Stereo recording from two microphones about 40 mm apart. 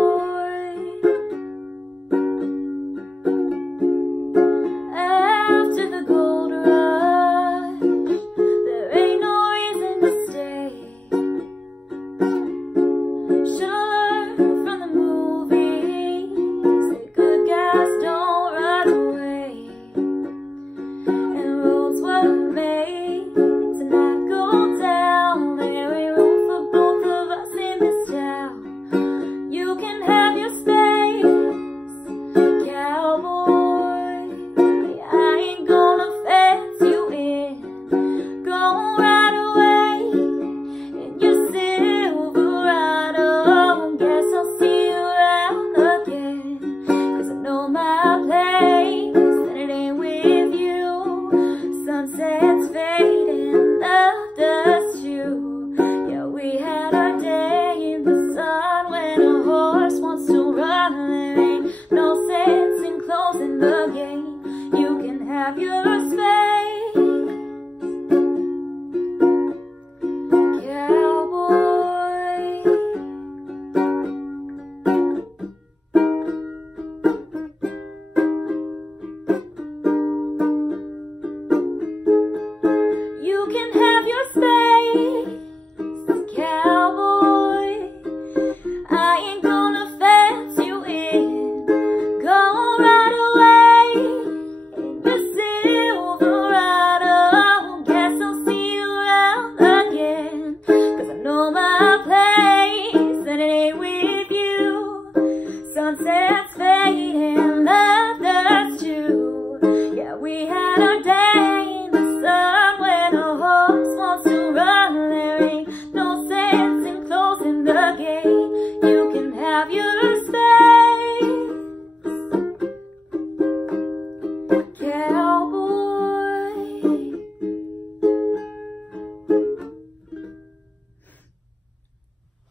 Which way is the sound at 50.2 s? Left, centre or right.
Left.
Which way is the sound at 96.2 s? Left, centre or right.
Left.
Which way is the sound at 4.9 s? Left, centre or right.
Left.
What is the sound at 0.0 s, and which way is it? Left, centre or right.
Humming, left.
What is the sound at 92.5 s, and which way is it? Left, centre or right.
Music, left.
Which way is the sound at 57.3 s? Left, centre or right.
Left.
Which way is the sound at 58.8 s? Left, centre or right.
Left.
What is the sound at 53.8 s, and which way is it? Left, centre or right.
Music, left.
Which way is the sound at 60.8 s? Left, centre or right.
Left.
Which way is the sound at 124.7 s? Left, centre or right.
Left.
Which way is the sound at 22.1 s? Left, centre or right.
Left.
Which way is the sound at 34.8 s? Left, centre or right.
Left.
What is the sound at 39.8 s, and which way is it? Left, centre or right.
Music, centre.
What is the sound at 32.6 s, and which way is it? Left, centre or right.
Music, left.